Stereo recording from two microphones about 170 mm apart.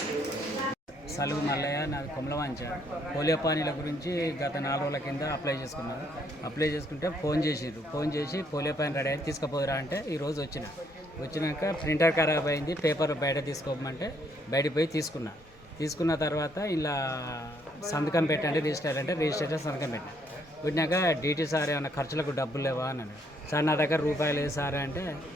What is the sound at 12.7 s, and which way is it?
A man's voice, 20° left (ahead or behind).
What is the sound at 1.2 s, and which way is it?
A man's voice, 20° left (ahead or behind).